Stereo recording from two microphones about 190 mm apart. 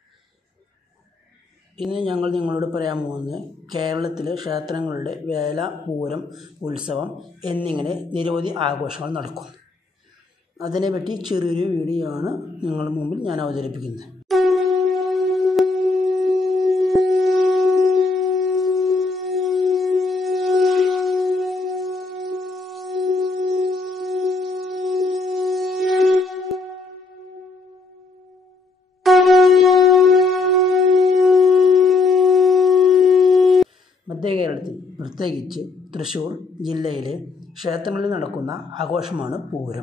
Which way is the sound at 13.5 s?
5° right (ahead or behind).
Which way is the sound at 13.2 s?
25° right (ahead or behind).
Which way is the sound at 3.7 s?
20° right (ahead or behind).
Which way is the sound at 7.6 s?
25° right (ahead or behind).